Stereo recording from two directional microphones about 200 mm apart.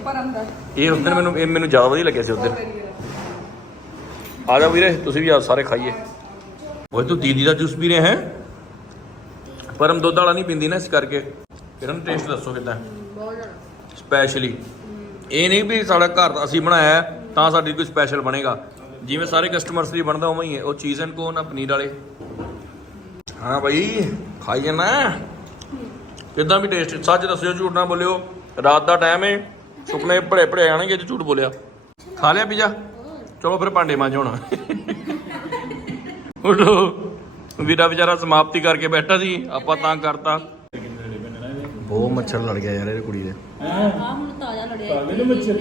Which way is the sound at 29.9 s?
20° right (ahead or behind).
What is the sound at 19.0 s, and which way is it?
A man's voice, 30° right (ahead or behind).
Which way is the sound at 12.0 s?
Centre (ahead or behind).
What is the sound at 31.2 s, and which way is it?
A man's voice, 40° right (ahead or behind).